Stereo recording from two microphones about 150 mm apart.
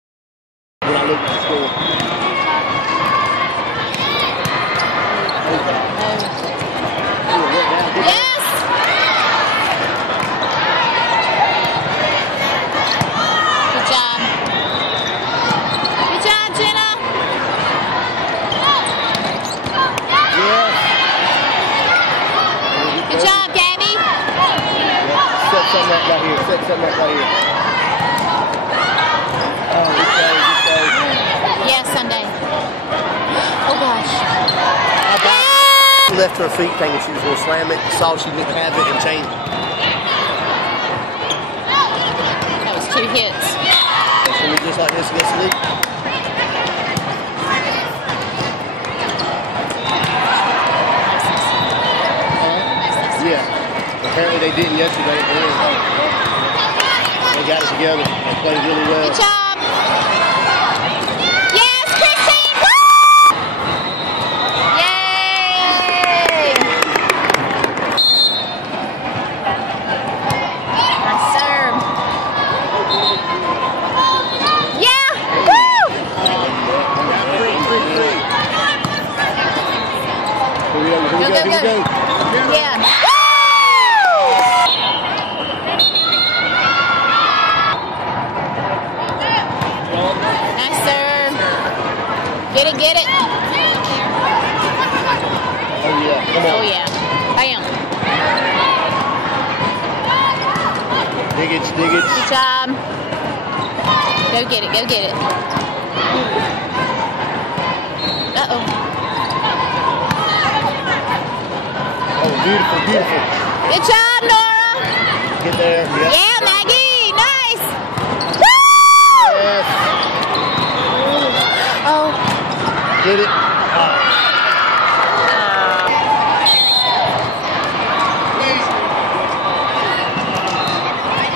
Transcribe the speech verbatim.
Without looking to score. Yes! Good job. Good job, Jenna. Yeah. Good job, Gabby. Set something up right here. Set something up right here. Oh, good save, good save. Yes, Sunday. Oh, gosh. She left her feet thinking she was going to slam it, saw she didn't have it, and changed. That was two hits. It's going to be just like this against the league. Uh, yeah. Apparently they didn't yesterday. They got it together. They played really well. Good job. Go, go, go. Yeah. Nice serve. Get it, get it. Oh, yeah. Come on. Oh, yeah. Bam. Dig it, dig it. Good job. Go get it, go get it. Uh-oh. Beautiful, beautiful. Good job, Nora. Get there. Yep. Yeah, Maggie. Nice. Woo! Yes. Oh. Get it. Oh.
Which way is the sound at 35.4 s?
20° left (ahead or behind).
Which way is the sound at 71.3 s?
15° left (ahead or behind).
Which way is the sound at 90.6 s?
30° left (ahead or behind).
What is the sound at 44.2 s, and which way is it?
Speech, 75° left (ahead or behind).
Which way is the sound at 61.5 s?
30° left (ahead or behind).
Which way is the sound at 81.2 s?
15° left (ahead or behind).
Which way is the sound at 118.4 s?
25° left (ahead or behind).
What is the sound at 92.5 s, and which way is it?
Speech, 25° left (ahead or behind).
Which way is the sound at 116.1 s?
20° left (ahead or behind).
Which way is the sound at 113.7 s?
25° left (ahead or behind).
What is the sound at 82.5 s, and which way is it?
Crowd, 15° left (ahead or behind).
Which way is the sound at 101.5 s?
65° left (ahead or behind).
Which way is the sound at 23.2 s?
35° left (ahead or behind).